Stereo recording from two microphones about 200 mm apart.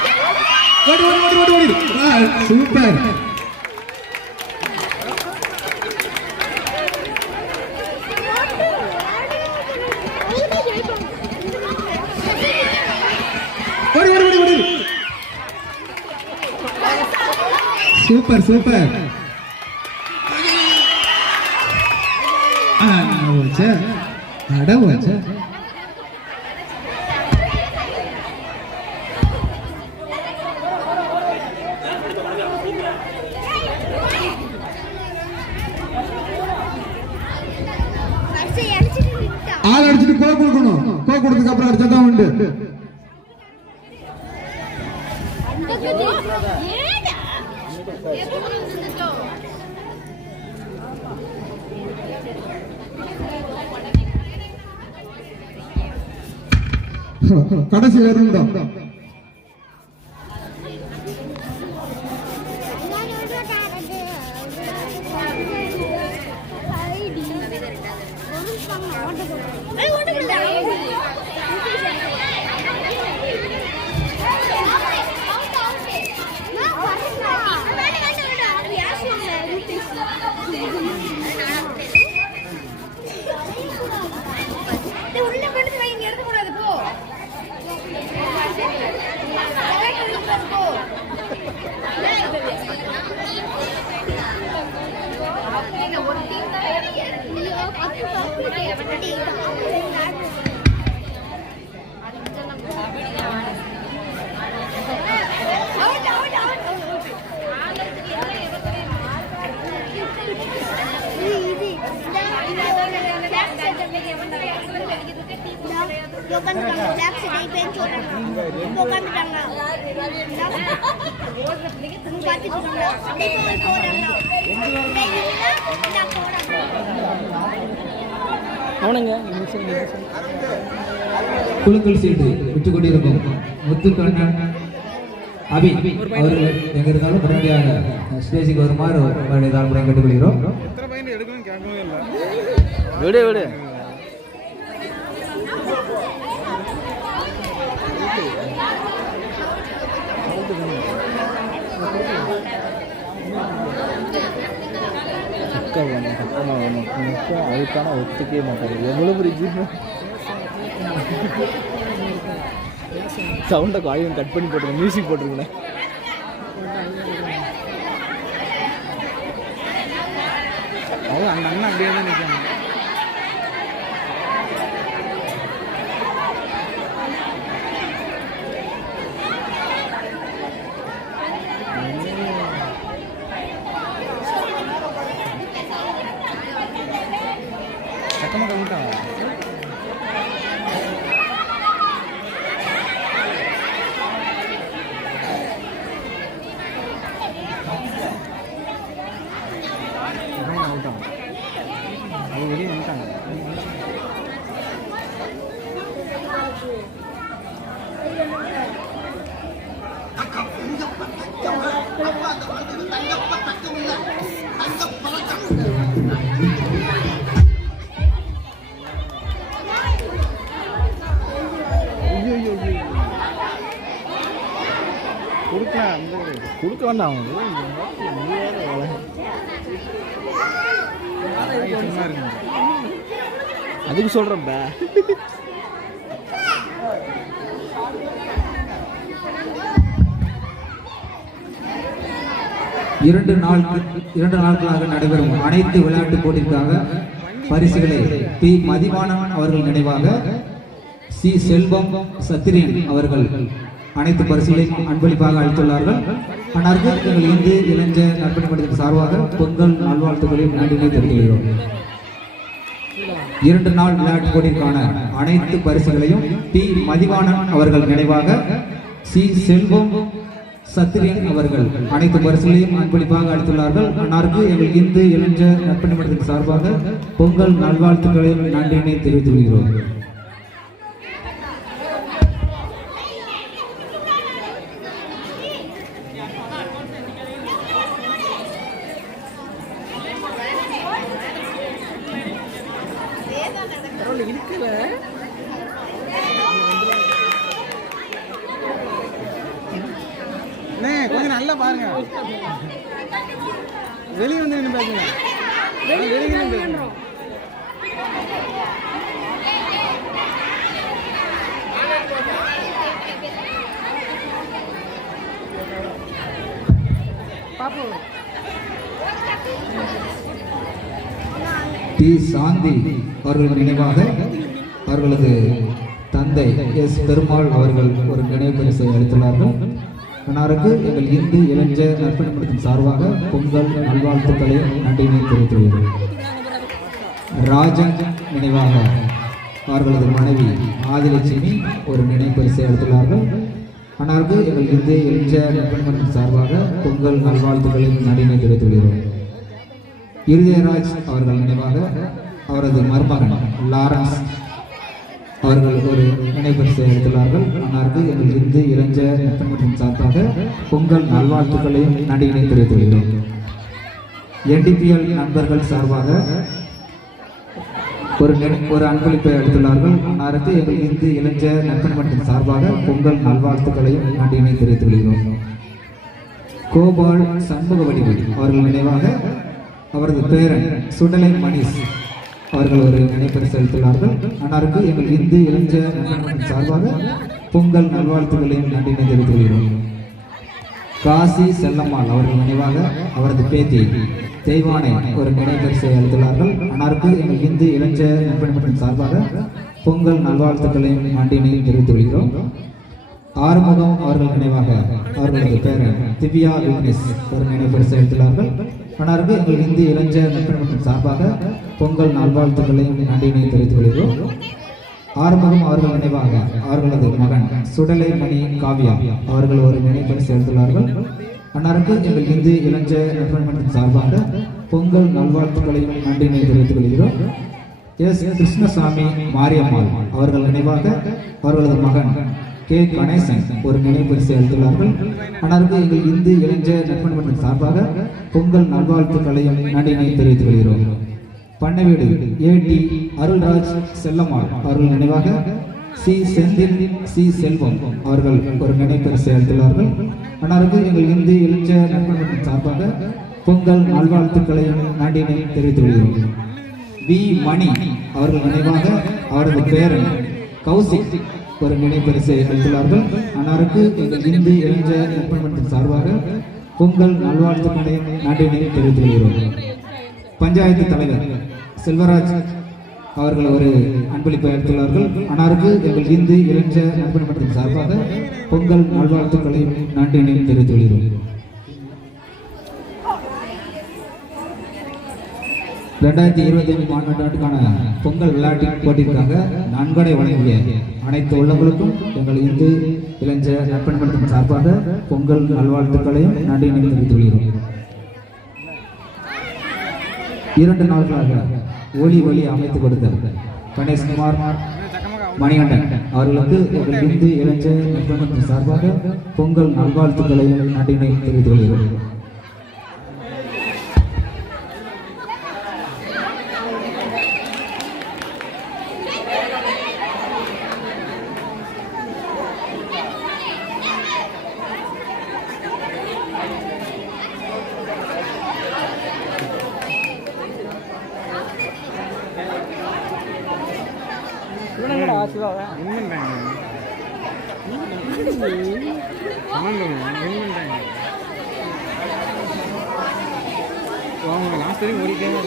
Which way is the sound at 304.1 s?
55° right (ahead or behind).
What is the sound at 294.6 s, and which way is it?
Chatter, 60° right (ahead or behind).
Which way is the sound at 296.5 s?
30° right (ahead or behind).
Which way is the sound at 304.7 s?
35° right (ahead or behind).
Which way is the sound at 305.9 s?
55° right (ahead or behind).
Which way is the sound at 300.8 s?
55° right (ahead or behind).